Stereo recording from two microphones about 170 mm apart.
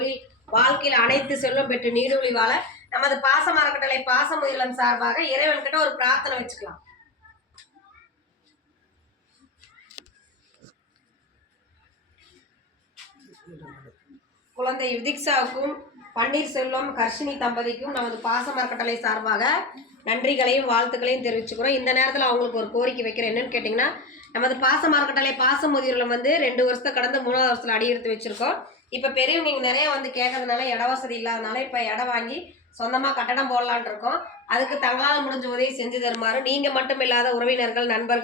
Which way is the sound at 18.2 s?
15° left (ahead or behind).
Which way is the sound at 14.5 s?
30° right (ahead or behind).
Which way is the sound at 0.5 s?
65° left (ahead or behind).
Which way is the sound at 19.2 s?
25° left (ahead or behind).